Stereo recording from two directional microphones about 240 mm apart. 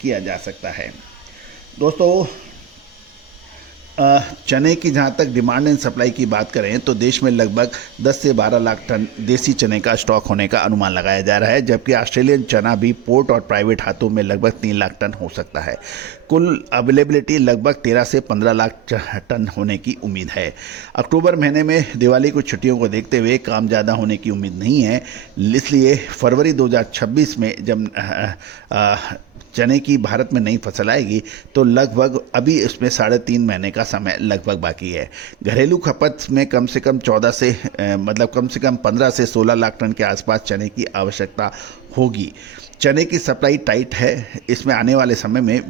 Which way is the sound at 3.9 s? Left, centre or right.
Right.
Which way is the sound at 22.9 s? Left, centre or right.
Right.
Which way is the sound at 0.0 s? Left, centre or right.
Right.